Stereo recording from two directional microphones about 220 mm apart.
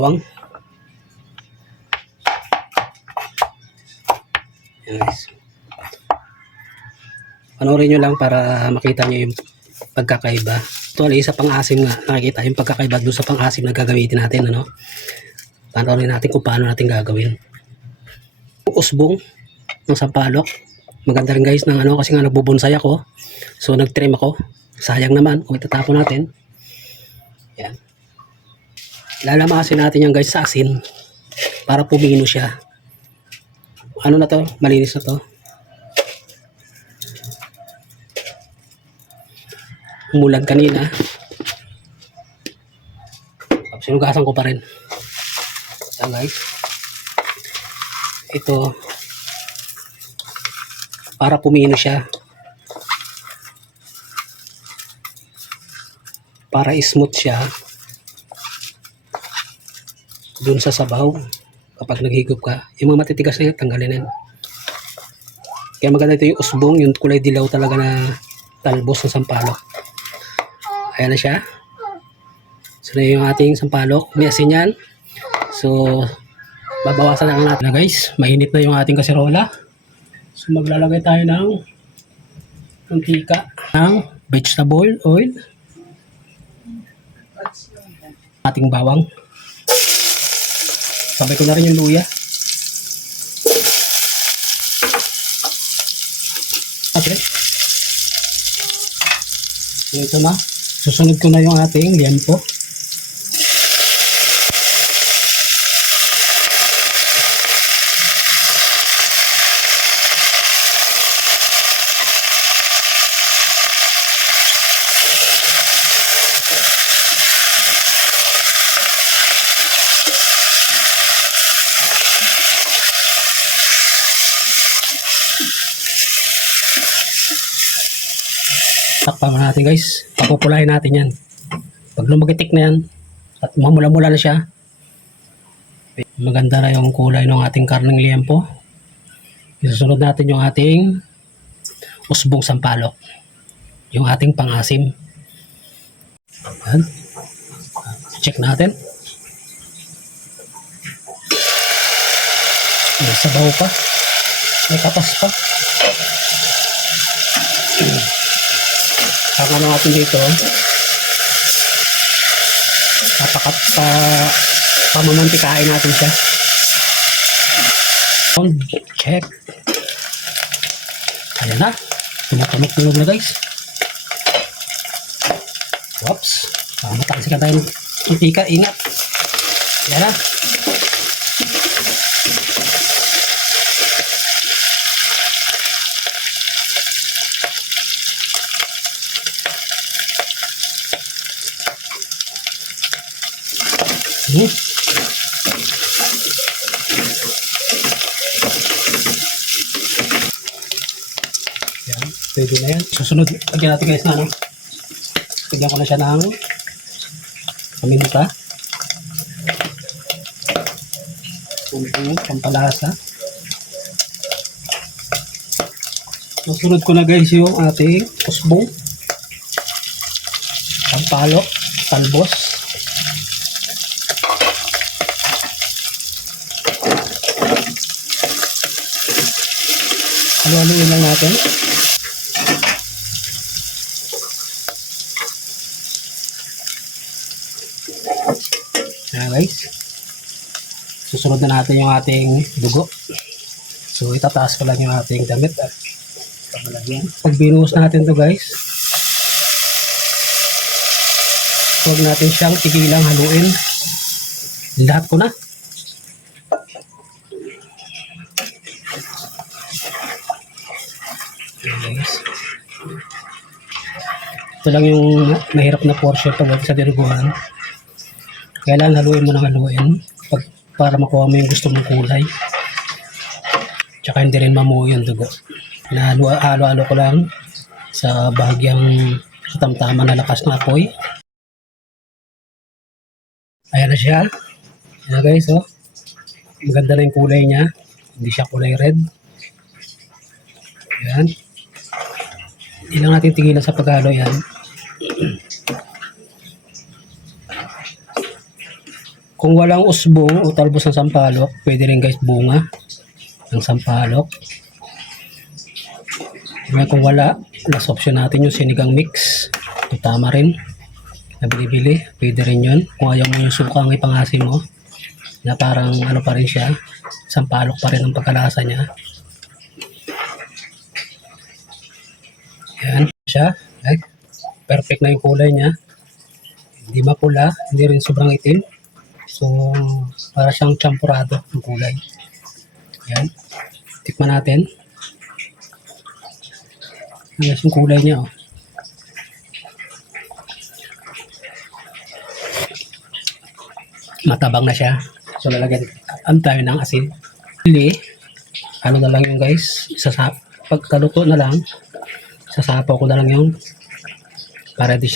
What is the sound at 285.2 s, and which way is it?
Speech, 35° left (ahead or behind).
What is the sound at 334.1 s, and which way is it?
Speech, 35° left (ahead or behind).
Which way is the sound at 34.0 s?
45° right (ahead or behind).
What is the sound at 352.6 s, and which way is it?
Speech, 35° left (ahead or behind).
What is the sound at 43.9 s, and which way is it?
Speech, 45° right (ahead or behind).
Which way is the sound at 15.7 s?
50° right (ahead or behind).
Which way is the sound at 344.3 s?
40° left (ahead or behind).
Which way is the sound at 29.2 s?
45° right (ahead or behind).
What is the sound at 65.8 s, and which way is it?
Speech, 50° right (ahead or behind).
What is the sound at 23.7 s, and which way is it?
Speech, 40° right (ahead or behind).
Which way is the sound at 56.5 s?
45° right (ahead or behind).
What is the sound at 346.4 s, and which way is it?
Speech, 35° left (ahead or behind).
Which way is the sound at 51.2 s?
45° right (ahead or behind).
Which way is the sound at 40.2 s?
45° right (ahead or behind).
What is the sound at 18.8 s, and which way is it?
Speech, 40° right (ahead or behind).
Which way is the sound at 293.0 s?
35° left (ahead or behind).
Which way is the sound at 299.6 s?
35° left (ahead or behind).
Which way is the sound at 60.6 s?
45° right (ahead or behind).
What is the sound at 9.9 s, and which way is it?
Speech, 50° right (ahead or behind).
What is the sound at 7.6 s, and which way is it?
Speech, 45° right (ahead or behind).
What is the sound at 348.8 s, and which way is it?
Speech, 35° left (ahead or behind).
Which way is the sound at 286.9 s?
35° left (ahead or behind).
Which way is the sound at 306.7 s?
40° left (ahead or behind).